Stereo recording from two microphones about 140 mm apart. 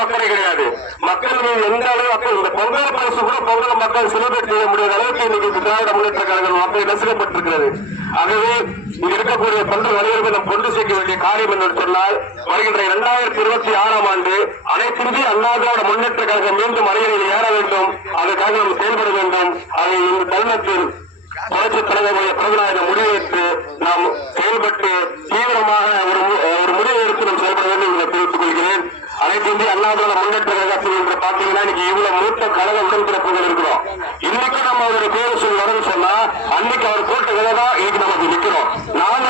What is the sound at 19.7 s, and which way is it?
Radio, 45° left (ahead or behind).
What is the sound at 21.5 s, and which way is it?
A man's voice, 45° left (ahead or behind).